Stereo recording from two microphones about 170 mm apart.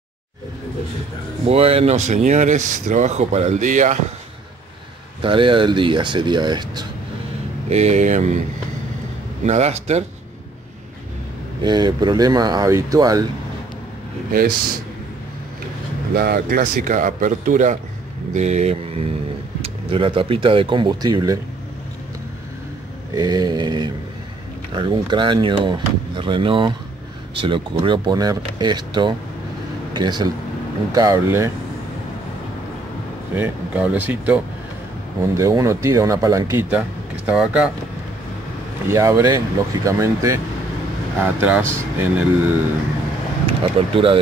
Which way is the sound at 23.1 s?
25° right (ahead or behind).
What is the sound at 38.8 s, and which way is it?
Speech, 15° right (ahead or behind).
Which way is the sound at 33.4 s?
10° right (ahead or behind).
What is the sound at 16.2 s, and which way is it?
Speech, 65° right (ahead or behind).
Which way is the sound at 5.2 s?
30° right (ahead or behind).